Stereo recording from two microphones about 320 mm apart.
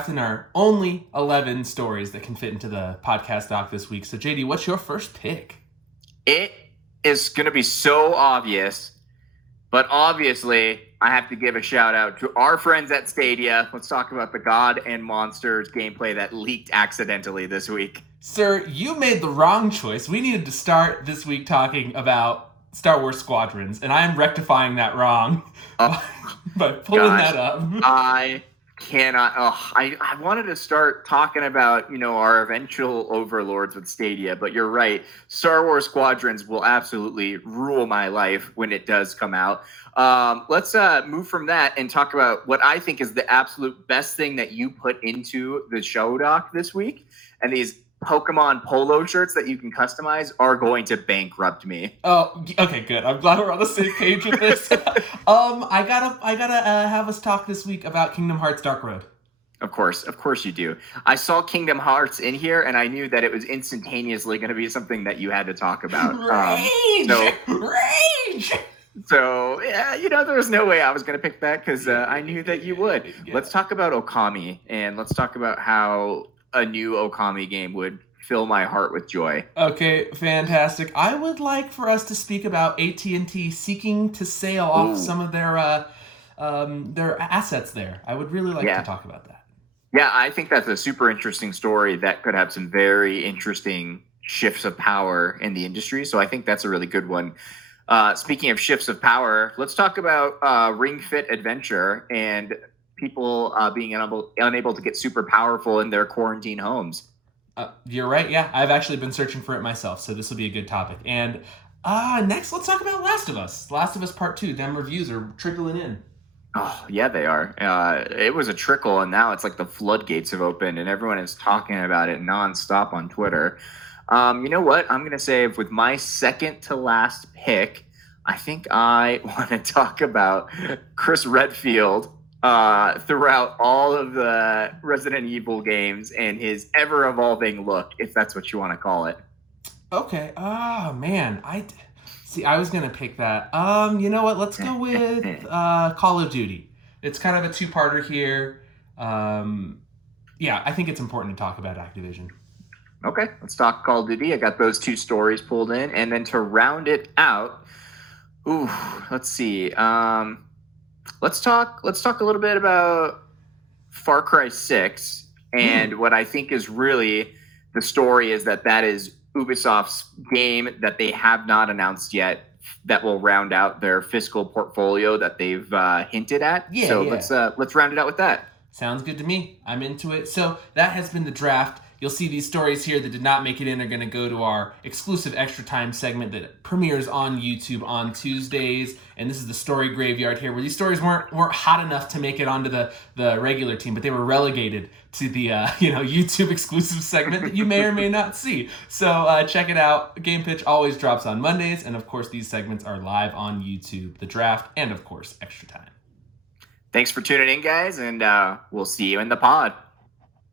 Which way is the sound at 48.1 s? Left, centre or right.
Centre.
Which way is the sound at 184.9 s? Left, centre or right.
Centre.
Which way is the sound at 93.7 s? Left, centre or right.
Centre.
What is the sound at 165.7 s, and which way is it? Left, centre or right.
Speech, centre.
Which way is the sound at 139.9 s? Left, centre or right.
Centre.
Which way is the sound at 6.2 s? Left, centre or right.
Centre.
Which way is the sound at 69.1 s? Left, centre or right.
Centre.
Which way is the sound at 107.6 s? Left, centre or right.
Centre.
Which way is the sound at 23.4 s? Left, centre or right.
Centre.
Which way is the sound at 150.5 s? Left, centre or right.
Centre.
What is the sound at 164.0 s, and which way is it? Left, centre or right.
Speech, centre.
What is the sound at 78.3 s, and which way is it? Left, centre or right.
Speech, centre.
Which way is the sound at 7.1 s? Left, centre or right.
Centre.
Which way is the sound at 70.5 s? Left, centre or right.
Centre.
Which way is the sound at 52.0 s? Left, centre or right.
Centre.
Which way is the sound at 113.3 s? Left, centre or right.
Centre.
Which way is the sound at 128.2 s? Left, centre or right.
Centre.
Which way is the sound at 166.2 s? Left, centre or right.
Centre.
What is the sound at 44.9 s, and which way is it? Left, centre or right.
Speech, centre.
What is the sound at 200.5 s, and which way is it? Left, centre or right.
Speech, centre.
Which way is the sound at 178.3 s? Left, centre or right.
Centre.